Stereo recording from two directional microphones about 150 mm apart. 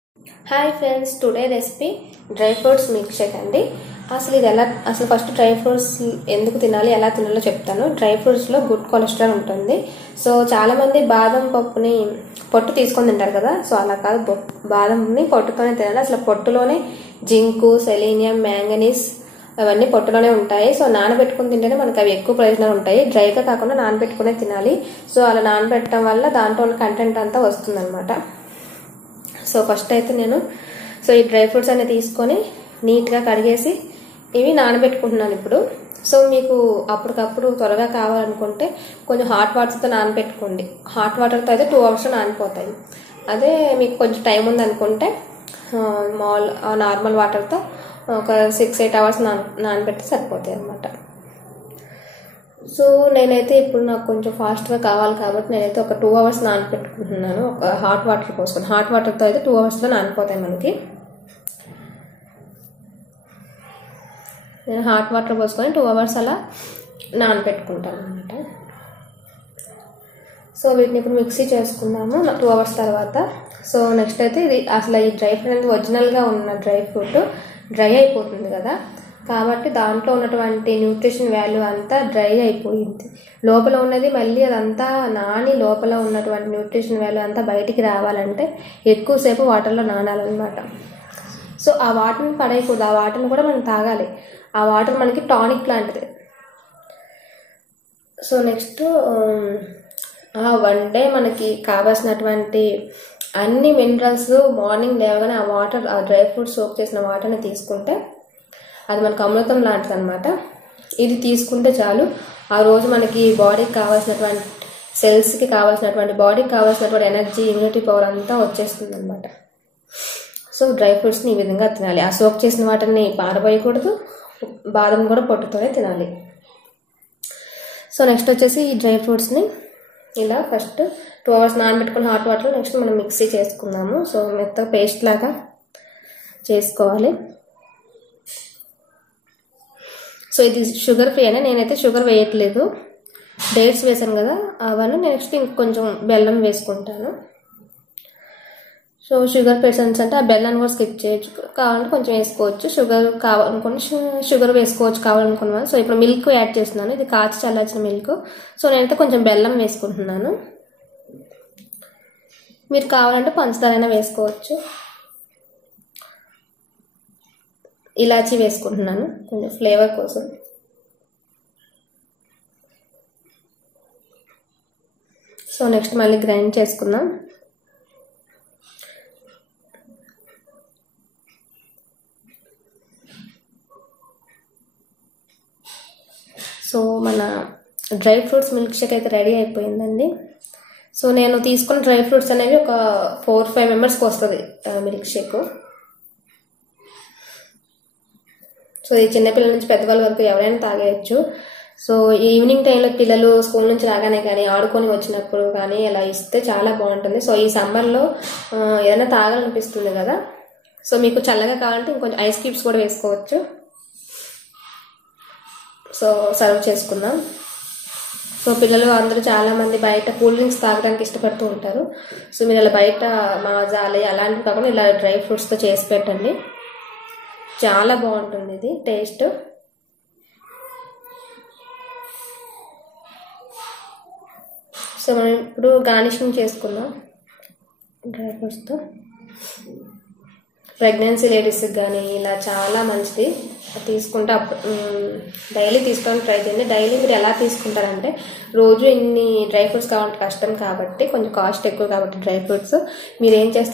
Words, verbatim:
Hi friends, today recipe dry fruits milkshake andi. అసలు ఇది ఎలా అసలు ఫస్ట్ డ్రై ఫ్రూట్స్ ఎందుకు తినాలి ఎలా తినాలో చెప్తాను. డ్రై ఫ్రూట్స్ లో గుడ్ కొలెస్ట్రాల్ ఉంటుంది. సో చాలా మంది బాదం పప్పుని పొట్టు తీసుకొని తింటారు కదా. సో అలా కాదు, బాదంని పొట్టుతోనే తినాలి. అసలు పొట్టులోనే జింకు, సెలీనియం, మ్యాంగనీస్ అవన్నీ పొట్టులోనే ఉంటాయి. సో నానబెట్టుకుని తింటేనే మనకు అవి ఎక్కువ ప్రయోజనాలు ఉంటాయి. డ్రైగా కాకుండా నానబెట్టుకునే తినాలి. సో అలా నానబెట్టడం వల్ల దాంట్లో ఉన్న కంటెంట్ అంతా వస్తుందన్నమాట. సో ఫస్ట్ అయితే నేను సో ఈ డ్రై ఫ్రూట్స్ అన్ని తీసుకొని నీట్గా కడిగేసి ఇవి నానబెట్టుకుంటున్నాను ఇప్పుడు. సో మీకు అప్పటికప్పుడు త్వరగా కావాలనుకుంటే కొంచెం హాట్ వాటర్తో నానబెట్టుకోండి. హాట్ వాటర్తో అయితే టూ అవర్స్లో నానిపోతాయి. అదే మీకు కొంచెం టైం ఉందనుకుంటే మాల్ నార్మల్ వాటర్తో ఒక సిక్స్ ఎయిట్ అవర్స్ నాన నానబెట్టి సరిపోతాయి అన్నమాట. సో నేనైతే ఇప్పుడు నాకు కొంచెం ఫాస్ట్గా కావాలి కాబట్టి నేనైతే ఒక టూ అవర్స్ నానబెట్టుకుంటున్నాను. ఒక హాట్ వాటర్ పోసుకొని హాట్ వాటర్తో అయితే టూ అవర్స్లో నానిపోతాయి మనకి. నేను హాట్ వాటర్ పోసుకొని టూ అవర్స్ అలా నానబెట్టుకుంటాను అనమాట. సో వీటిని ఇప్పుడు మిక్సీ చేసుకున్నాము టూ అవర్స్ తర్వాత. సో నెక్స్ట్ అయితే ఇది అసలు ఈ డ్రై ఫ్రూట్ అనేది ఒరిజినల్గా ఉన్న డ్రై ఫ్రూట్ డ్రై అయిపోతుంది కదా, కాబట్టి దాంట్లో ఉన్నటువంటి న్యూట్రిషన్ వాల్యూ అంతా డ్రై అయిపోయింది. లోపల ఉన్నది మళ్ళీ అదంతా నాని లోపల ఉన్నటువంటి న్యూట్రిషన్ వాల్యూ అంతా బయటికి రావాలంటే ఎక్కువసేపు వాటర్లో నానాలన్నమాట. సో ఆ వాటర్ని పడేయకూడదు, ఆ వాటర్ని కూడా మనం తాగాలి. ఆ వాటర్ మనకి టానిక్ లాంటిది. సో నెక్స్ట్ వన్ డే మనకి కావాల్సినటువంటి అన్ని మినరల్స్ మార్నింగ్ లేవగానే ఆ వాటర్ ఆ డ్రై ఫ్రూట్స్ సోక్ చేసిన వాటర్ని తీసుకుంటే అది మనకు అమృతం లాంటిది అనమాట. ఇది తీసుకుంటే చాలు, ఆ రోజు మనకి బాడీకి కావాల్సినటువంటి సెల్స్కి కావాల్సినటువంటి బాడీకి కావాల్సినటువంటి ఎనర్జీ, ఇమ్యూనిటీ పవర్ అంతా వచ్చేస్తుంది అనమాట. సో డ్రై ఫ్రూట్స్ని ఈ విధంగా తినాలి. ఆ సోక్ చేసిన వాటిని పారబోయకూడదు, బాదం కూడా పొట్టుతోనే తినాలి. సో నెక్స్ట్ వచ్చేసి ఈ డ్రై ఫ్రూట్స్ని ఇలా ఫస్ట్ టూ అవర్స్ నానబెట్టుకుని హాట్ వాటర్లో నెక్స్ట్ మనం మిక్సీ చేసుకున్నాము. సో మెత్తగా పేస్ట్ లాగా చేసుకోవాలి. సో ఇది షుగర్ ఫ్రీ అనే, నేనైతే షుగర్ వేయట్లేదు, డేట్స్ వేసాను కదా అవన్నీ నెక్స్ట్ ఇంకొంచెం బెల్లం వేసుకుంటాను. సో షుగర్ పేషెంట్స్ అంటే ఆ బెల్లాన్ని కూడా స్కిప్ చేయొచ్చు, కావాలంటే కొంచెం వేసుకోవచ్చు. షుగర్ కావాలనుకుని షుగర్ వేసుకోవచ్చు కావాలనుకున్నాను. సో ఇప్పుడు మిల్క్ యాడ్ చేస్తున్నాను, ఇది కాచి చల్లార్చిన మిల్క్. సో నేనైతే కొంచెం బెల్లం వేసుకుంటున్నాను. మీరు కావాలంటే పంచదార అయినా వేసుకోవచ్చు. ఇలాచీ వేసుకుంటున్నాను కొంచెం ఫ్లేవర్ కోసం. సో నెక్స్ట్ మళ్ళీ గ్రైండ్ చేసుకుందాం. సో మన డ్రై ఫ్రూట్స్ మిల్క్ షేక్ అయితే రెడీ అయిపోయిందండి. సో నేను తీసుకున్న డ్రై ఫ్రూట్స్ అనేవి ఒక ఫోర్ ఫైవ్ మెంబర్స్కి వస్తుంది మిల్క్ షేక్. సో ఈ చిన్నపిల్లల నుంచి పెద్దవాళ్ళ వరకు ఎవరైనా తాగేయచ్చు. సో ఈవినింగ్ టైంలో పిల్లలు స్కూల్ నుంచి రాగానే కానీ ఆడుకొని వచ్చినప్పుడు కానీ ఇలా ఇస్తే చాలా బాగుంటుంది. సో ఈ సమ్మర్లో ఏదైనా తాగాలనిపిస్తుంది కదా. సో మీకు చల్లగా కావాలంటే ఇంకొంచెం ఐస్ క్యూబ్స్ కూడా వేసుకోవచ్చు. సో సర్వ్ చేసుకుందాం. సో పిల్లలు అందరూ చాలామంది బయట కూల్ డ్రింక్స్ తాగడానికి ఇష్టపడుతూ ఉంటారు. సో మీరు ఇలా బయట మాజాలి అలాంటివి కాకుండా ఇలా డ్రై ఫ్రూట్స్తో చేసి పెట్టండి, చాలా బాగుంటుంది ఇది టేస్ట్. సో మనం ఇప్పుడు గార్నిషింగ్ చేసుకుందాం డ్రై ఫ్రూట్స్తో. ప్రెగ్నెన్సీ లేడీస్కి కానీ ఇలా చాలా మంచిది తీసుకుంటే. డైలీ తీసుకోవడానికి ట్రై చేయండి. డైలీ మీరు ఎలా తీసుకుంటారంటే రోజు ఇన్ని డ్రై ఫ్రూట్స్ కావాలంటే కష్టం కాబట్టి, కొంచెం కాస్ట్ ఎక్కువ కాబట్టి డ్రై ఫ్రూట్స్ మీరు ఏం చేస్తారు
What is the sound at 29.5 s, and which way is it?
A woman's voice, 45° left (ahead or behind).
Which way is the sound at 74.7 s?
40° left (ahead or behind).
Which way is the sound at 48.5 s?
35° left (ahead or behind).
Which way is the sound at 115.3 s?
35° left (ahead or behind).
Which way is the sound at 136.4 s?
40° left (ahead or behind).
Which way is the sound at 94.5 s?
50° left (ahead or behind).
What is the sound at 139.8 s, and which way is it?
A woman's voice, 40° left (ahead or behind).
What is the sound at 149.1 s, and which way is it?
A woman's voice, 35° left (ahead or behind).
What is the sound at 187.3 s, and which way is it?
A woman's voice, 35° left (ahead or behind).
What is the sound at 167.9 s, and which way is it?
A woman's voice, 45° left (ahead or behind).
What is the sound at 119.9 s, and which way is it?
Speech, 40° left (ahead or behind).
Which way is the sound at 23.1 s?
30° left (ahead or behind).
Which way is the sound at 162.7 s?
40° left (ahead or behind).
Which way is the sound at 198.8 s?
45° left (ahead or behind).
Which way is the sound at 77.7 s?
50° left (ahead or behind).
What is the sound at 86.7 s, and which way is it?
A woman's voice, 45° left (ahead or behind).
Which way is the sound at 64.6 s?
45° left (ahead or behind).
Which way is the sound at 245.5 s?
40° left (ahead or behind).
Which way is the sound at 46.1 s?
35° left (ahead or behind).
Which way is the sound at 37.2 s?
40° left (ahead or behind).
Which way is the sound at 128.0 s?
35° left (ahead or behind).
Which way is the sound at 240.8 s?
45° left (ahead or behind).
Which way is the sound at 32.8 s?
40° left (ahead or behind).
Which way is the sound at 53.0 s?
45° left (ahead or behind).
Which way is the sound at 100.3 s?
40° left (ahead or behind).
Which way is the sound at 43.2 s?
40° left (ahead or behind).